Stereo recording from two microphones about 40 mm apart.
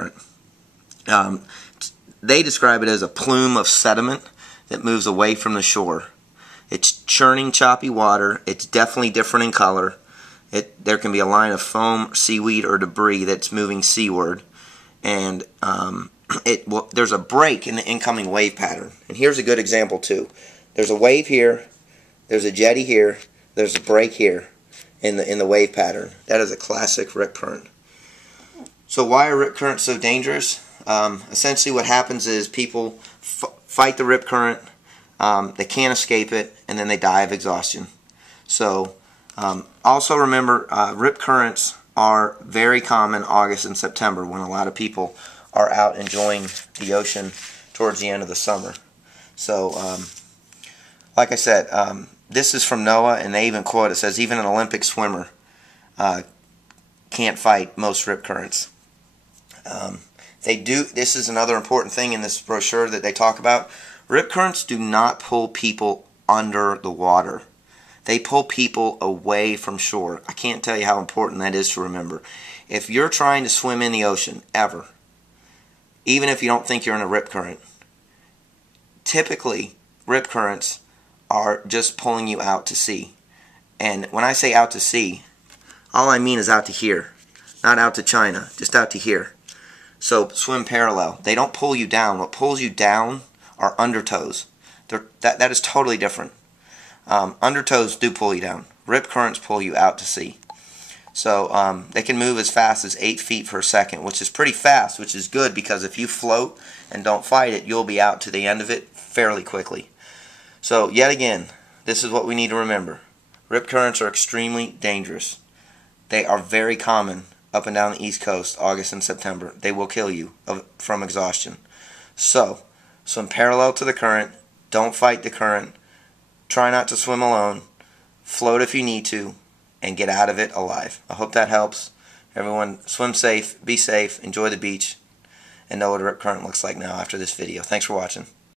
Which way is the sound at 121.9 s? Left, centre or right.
Centre.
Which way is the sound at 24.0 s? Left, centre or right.
Centre.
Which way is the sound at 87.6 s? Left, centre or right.
Centre.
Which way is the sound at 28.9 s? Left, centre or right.
Centre.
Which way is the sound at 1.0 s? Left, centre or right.
Centre.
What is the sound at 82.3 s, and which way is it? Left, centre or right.
Speech, centre.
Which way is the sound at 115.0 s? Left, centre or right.
Centre.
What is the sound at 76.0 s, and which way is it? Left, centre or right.
Speech, centre.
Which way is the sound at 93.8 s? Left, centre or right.
Centre.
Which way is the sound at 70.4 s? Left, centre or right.
Centre.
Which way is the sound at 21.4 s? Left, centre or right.
Centre.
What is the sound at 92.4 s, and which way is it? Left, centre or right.
Speech, centre.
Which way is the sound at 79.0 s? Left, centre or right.
Centre.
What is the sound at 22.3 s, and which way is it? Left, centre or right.
Speech, centre.